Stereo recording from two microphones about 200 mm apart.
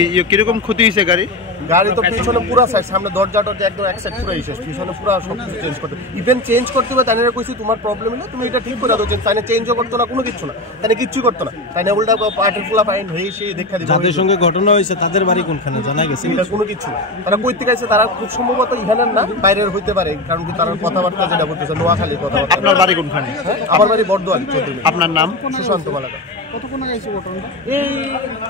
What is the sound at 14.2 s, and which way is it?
Speech, 35° left (ahead or behind).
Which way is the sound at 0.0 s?
30° left (ahead or behind).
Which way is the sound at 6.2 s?
10° right (ahead or behind).